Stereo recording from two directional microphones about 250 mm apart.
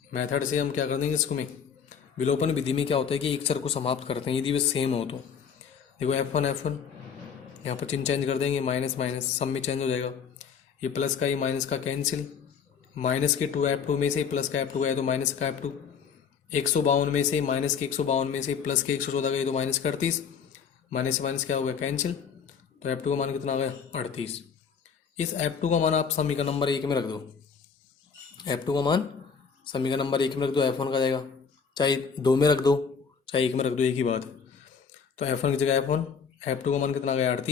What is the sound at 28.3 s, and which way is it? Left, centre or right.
Speech, centre.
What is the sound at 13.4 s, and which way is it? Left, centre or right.
A man's voice, left.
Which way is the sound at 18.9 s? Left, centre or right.
Left.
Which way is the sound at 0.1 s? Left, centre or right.
Left.